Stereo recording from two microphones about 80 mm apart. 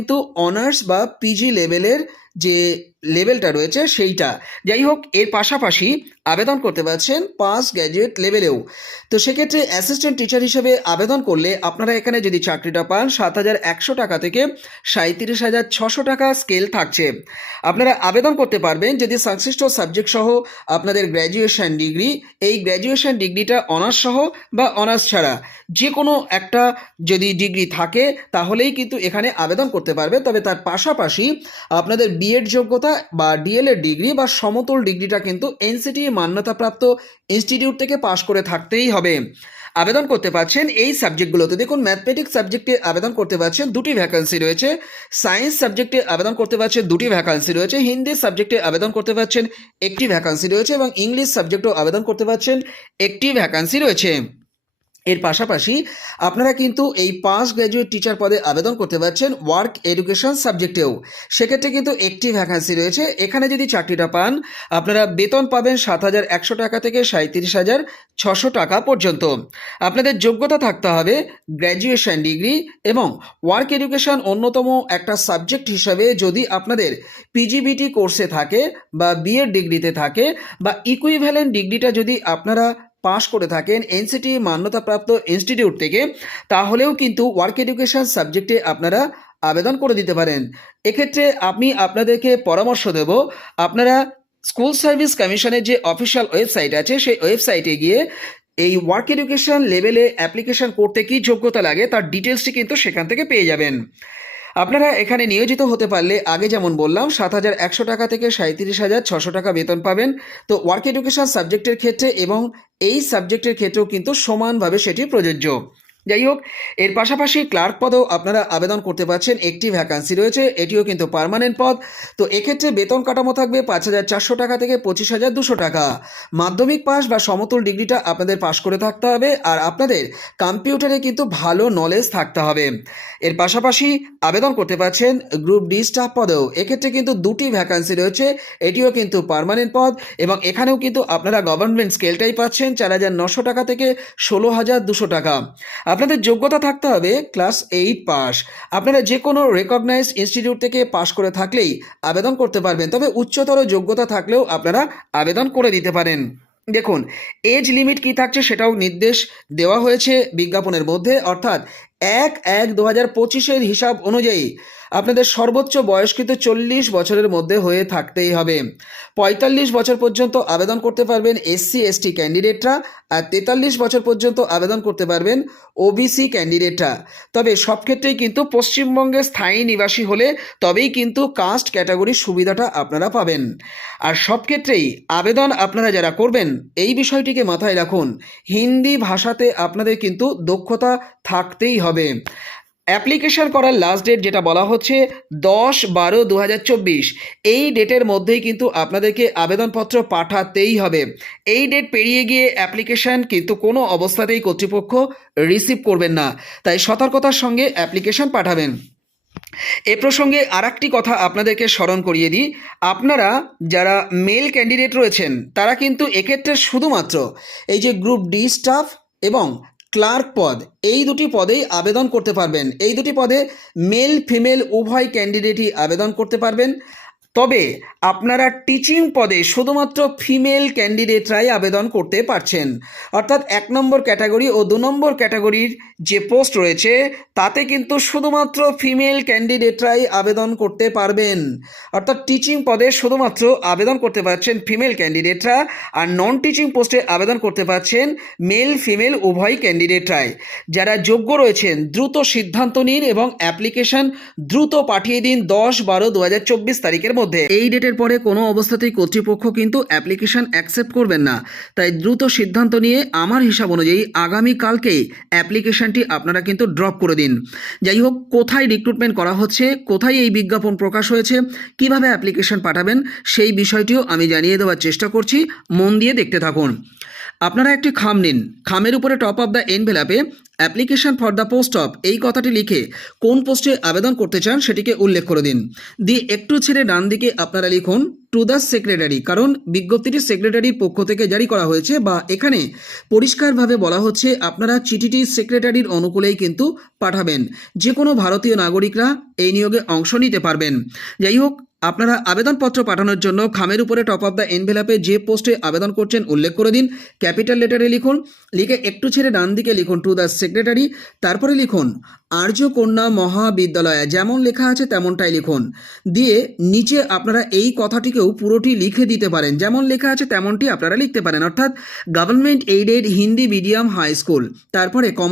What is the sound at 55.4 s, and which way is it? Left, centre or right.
Speech, left.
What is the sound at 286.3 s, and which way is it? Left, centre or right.
Speech, centre.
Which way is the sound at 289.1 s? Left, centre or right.
Centre.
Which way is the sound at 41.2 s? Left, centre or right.
Left.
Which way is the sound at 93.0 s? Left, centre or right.
Centre.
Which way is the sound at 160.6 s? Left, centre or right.
Left.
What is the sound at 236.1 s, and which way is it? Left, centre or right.
Speech, left.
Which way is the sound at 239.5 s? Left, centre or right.
Left.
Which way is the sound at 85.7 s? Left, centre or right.
Centre.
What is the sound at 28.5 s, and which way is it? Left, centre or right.
Speech, centre.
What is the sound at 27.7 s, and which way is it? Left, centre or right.
Speech, left.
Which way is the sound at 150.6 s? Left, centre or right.
Left.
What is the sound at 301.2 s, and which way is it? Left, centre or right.
Speech, centre.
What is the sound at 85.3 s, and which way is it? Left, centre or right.
Speech, centre.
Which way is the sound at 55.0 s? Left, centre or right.
Left.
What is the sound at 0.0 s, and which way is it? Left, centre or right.
Speech, centre.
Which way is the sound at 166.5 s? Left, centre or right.
Left.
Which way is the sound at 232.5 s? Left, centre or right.
Left.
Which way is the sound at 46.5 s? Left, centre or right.
Centre.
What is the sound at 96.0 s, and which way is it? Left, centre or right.
Speech, centre.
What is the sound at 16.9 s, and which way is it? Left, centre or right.
Speech, left.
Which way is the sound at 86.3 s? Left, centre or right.
Left.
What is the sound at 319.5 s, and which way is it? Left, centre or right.
Speech, left.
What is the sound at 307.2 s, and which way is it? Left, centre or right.
Speech, centre.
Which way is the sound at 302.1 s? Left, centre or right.
Centre.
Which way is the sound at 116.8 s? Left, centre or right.
Centre.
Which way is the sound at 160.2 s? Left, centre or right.
Left.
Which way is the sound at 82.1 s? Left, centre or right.
Left.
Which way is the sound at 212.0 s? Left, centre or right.
Centre.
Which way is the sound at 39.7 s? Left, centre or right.
Left.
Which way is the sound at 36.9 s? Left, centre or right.
Left.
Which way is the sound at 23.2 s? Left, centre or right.
Centre.